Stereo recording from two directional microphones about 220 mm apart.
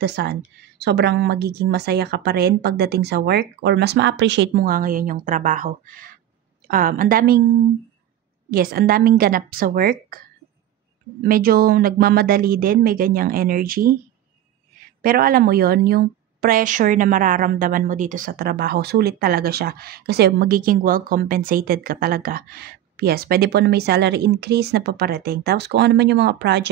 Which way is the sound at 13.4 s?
40° right (ahead or behind).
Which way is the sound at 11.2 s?
40° right (ahead or behind).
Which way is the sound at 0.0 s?
50° right (ahead or behind).